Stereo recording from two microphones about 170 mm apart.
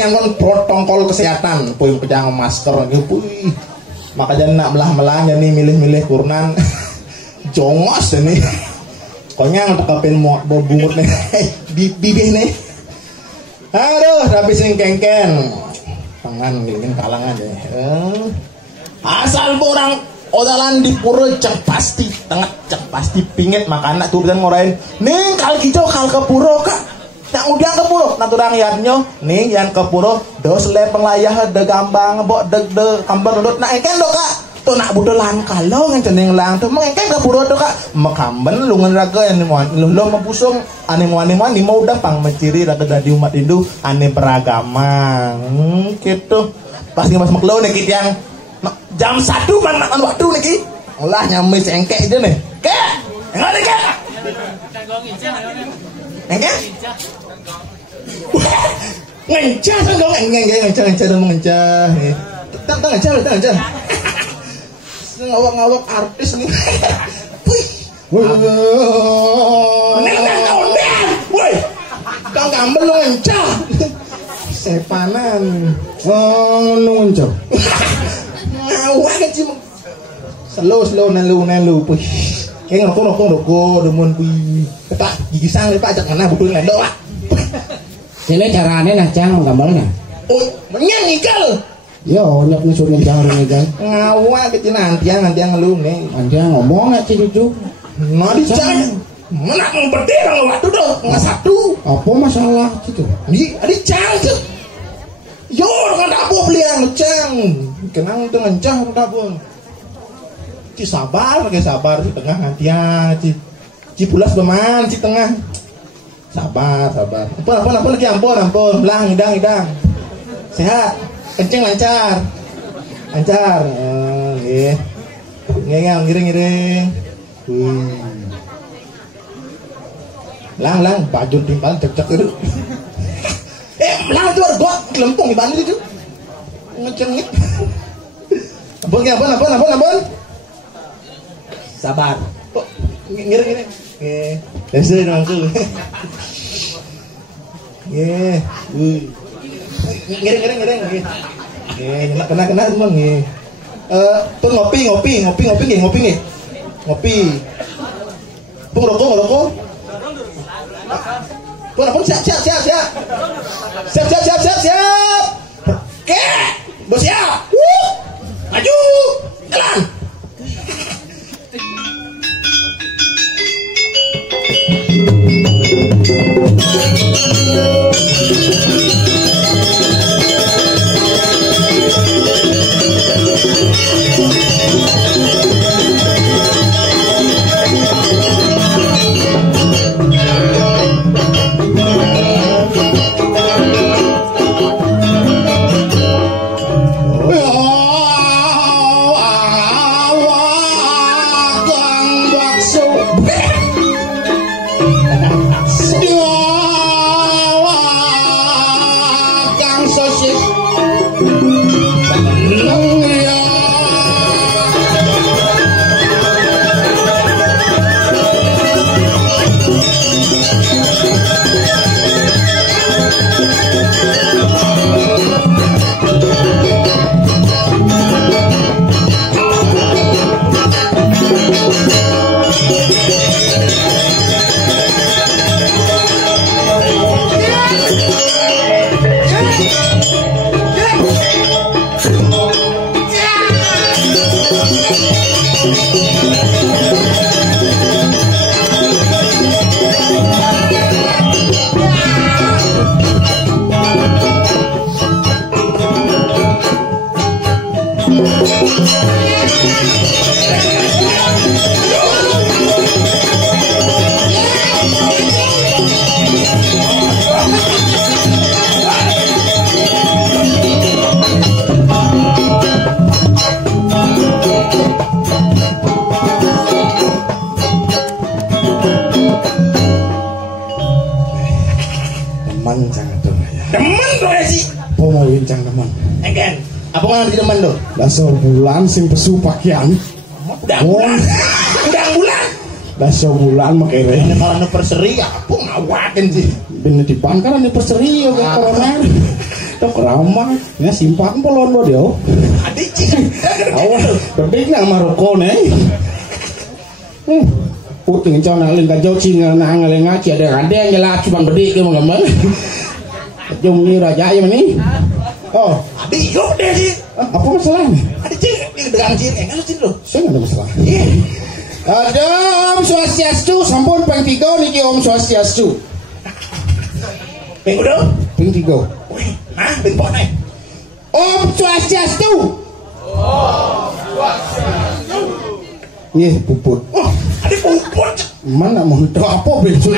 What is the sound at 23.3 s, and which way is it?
A man's voice, 15° right (ahead or behind).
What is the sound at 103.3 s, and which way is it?
A man's voice, 55° right (ahead or behind).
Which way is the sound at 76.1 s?
55° right (ahead or behind).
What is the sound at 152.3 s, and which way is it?
A man's voice, 55° right (ahead or behind).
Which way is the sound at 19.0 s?
40° right (ahead or behind).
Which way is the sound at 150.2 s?
55° right (ahead or behind).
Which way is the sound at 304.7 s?
50° right (ahead or behind).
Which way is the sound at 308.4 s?
55° right (ahead or behind).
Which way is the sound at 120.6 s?
55° right (ahead or behind).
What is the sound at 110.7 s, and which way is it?
A man's voice, 55° right (ahead or behind).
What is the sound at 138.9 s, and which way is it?
A man's voice, 55° right (ahead or behind).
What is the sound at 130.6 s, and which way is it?
A man's voice, 55° right (ahead or behind).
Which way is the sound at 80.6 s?
55° right (ahead or behind).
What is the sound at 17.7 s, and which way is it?
Speech, 50° right (ahead or behind).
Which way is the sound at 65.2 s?
55° right (ahead or behind).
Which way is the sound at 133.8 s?
55° right (ahead or behind).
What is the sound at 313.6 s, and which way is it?
Speech, 55° right (ahead or behind).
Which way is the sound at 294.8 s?
55° right (ahead or behind).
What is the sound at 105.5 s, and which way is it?
A man's voice, 55° right (ahead or behind).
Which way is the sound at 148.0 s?
55° right (ahead or behind).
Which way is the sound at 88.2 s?
55° right (ahead or behind).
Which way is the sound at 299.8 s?
55° right (ahead or behind).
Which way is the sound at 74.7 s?
55° right (ahead or behind).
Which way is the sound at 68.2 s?
55° right (ahead or behind).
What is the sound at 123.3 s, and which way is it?
A man's voice, 55° right (ahead or behind).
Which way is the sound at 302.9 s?
50° right (ahead or behind).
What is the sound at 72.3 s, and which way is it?
Speech, 55° right (ahead or behind).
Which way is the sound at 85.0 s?
55° right (ahead or behind).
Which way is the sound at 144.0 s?
55° right (ahead or behind).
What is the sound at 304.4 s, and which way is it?
Speech, 65° right (ahead or behind).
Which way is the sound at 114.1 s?
55° right (ahead or behind).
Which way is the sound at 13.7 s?
55° right (ahead or behind).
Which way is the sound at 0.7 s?
55° right (ahead or behind).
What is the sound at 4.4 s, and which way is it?
A man's voice, 55° right (ahead or behind).